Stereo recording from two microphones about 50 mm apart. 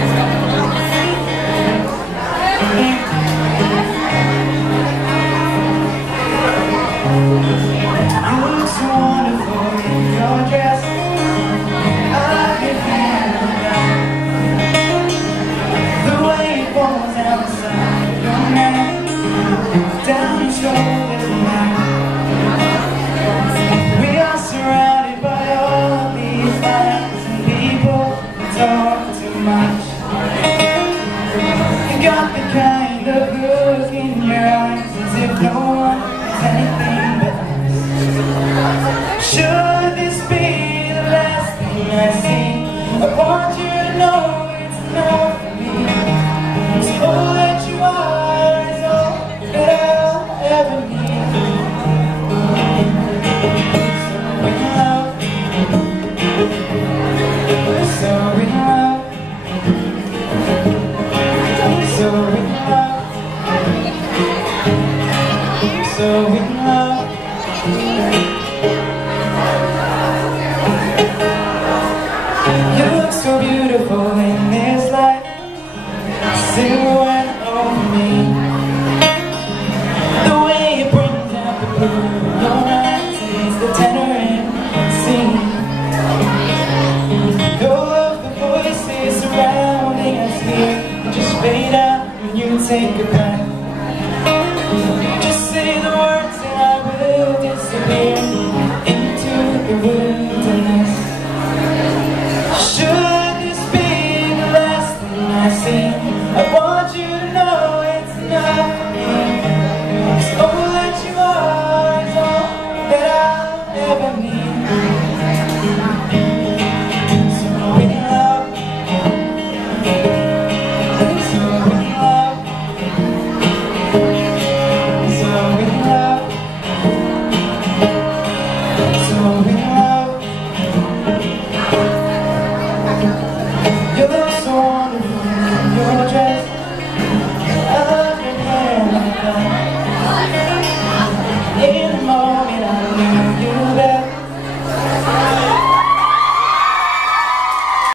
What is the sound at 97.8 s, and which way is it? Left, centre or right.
Music, right.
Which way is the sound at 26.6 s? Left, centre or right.
Right.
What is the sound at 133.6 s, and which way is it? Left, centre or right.
Music, right.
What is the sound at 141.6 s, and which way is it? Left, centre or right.
Music, right.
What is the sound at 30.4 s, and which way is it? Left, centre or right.
Music, right.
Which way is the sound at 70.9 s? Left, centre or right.
Right.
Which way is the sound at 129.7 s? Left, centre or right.
Right.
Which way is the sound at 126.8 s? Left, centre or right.
Right.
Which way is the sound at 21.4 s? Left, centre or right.
Right.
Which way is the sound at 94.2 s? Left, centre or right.
Right.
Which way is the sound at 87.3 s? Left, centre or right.
Right.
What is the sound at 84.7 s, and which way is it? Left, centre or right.
Music, right.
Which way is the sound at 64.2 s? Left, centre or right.
Right.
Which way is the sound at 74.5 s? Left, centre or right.
Right.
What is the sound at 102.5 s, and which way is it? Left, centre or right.
Music, right.